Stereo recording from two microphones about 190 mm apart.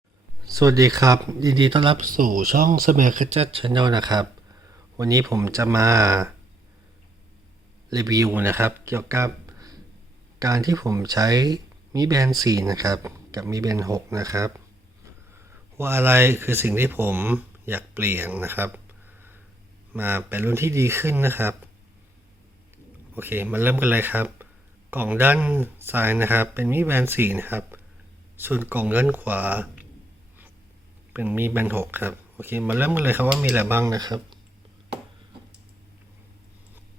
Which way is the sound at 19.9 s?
10° right (ahead or behind).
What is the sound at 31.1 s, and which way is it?
Speech, 10° right (ahead or behind).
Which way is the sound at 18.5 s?
10° right (ahead or behind).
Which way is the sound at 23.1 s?
10° right (ahead or behind).